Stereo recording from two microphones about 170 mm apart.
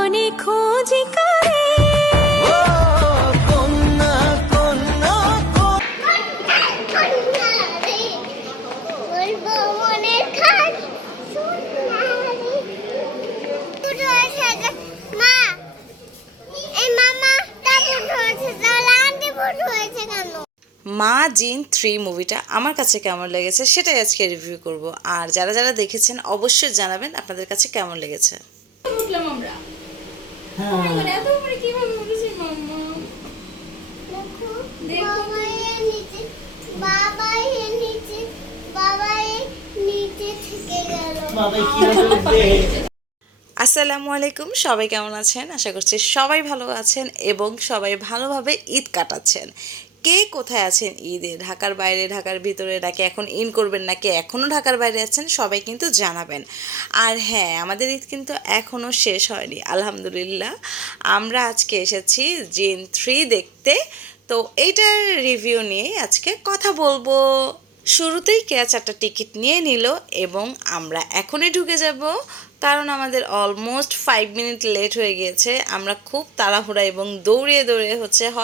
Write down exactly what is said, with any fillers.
মা জিন থ্রি মুভিটা আমার কাছে কেমন লেগেছে সেটাই আজকে রিভিউ করব। আর যারা যারা দেখেছেন অবশ্যই জানাবেন আপনাদের কাছে কেমন লেগেছে। উঠলাম আমরা হ্যাঁ এত উপরে কিভাবে উঠেছি মাম্মা দেখো দেখো বাবা নিচে বাবা এর নিচে বাবা এর নিচে থেকে গেল বাবা কিভাবে উঠবে। আসসালামু আলাইকুম, সবাই কেমন আছেন? আশা করছি সবাই ভালো আছেন এবং সবাই ভালোভাবে ঈদ কাটাচ্ছেন। কে কোথায় আছেন ঈদে? ঢাকার বাইরে, ঢাকার ভিতরে, নাকি এখন ইন করবেন, নাকি এখনও ঢাকার বাইরে আছেন? সবাই কিন্তু জানাবেন। আর হ্যাঁ, আমাদের ঈদ কিন্তু এখনও শেষ হয়নি আলহামদুলিল্লাহ। আমরা আজকে এসেছি জিন থ্রি দেখতে, তো এইটার রিভিউ নিয়ে আজকে কথা বলবো। শুরুতেই কেয়া চারটা টিকিট নিয়ে নিল এবং আমরা এখনই ঢুকে যাব, কারণ আমাদের অলমোস্ট ফাইভ মিনিট লেট হয়ে গিয়েছে। আমরা খুব তাড়াহুড়া এবং দৌড়িয়ে দৌড়িয়ে হচ্ছে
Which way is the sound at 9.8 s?
5° right (ahead or behind).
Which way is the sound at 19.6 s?
Centre (ahead or behind).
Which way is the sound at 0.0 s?
Centre (ahead or behind).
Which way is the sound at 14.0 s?
5° right (ahead or behind).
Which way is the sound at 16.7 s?
5° right (ahead or behind).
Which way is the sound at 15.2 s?
5° right (ahead or behind).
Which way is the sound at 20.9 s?
15° right (ahead or behind).